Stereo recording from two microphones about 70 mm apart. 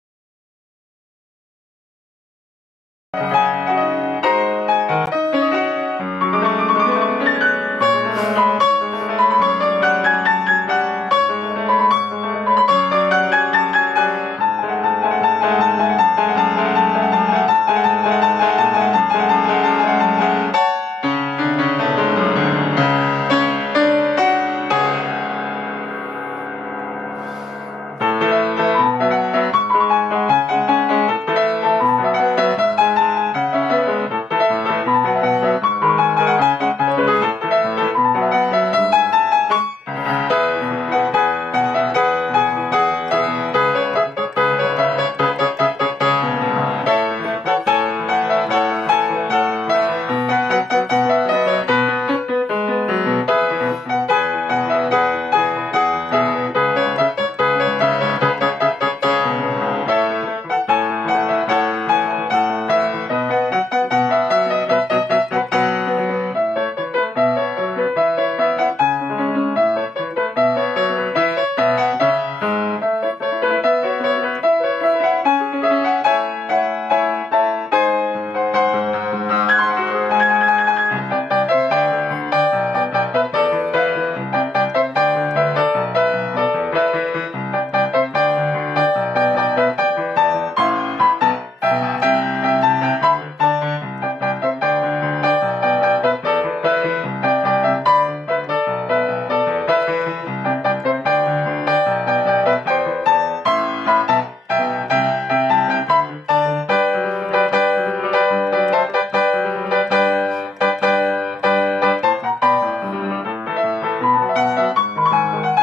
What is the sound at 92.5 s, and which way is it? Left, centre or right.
Music, centre.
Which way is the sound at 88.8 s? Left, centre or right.
Centre.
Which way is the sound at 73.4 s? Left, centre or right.
Centre.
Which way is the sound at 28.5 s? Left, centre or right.
Centre.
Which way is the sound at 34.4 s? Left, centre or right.
Centre.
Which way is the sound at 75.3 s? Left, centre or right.
Centre.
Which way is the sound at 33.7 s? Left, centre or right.
Centre.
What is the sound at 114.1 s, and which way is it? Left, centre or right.
Music, centre.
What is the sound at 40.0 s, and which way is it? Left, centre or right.
Music, centre.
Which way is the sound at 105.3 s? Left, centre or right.
Centre.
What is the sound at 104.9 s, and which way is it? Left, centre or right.
Music, centre.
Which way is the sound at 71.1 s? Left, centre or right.
Centre.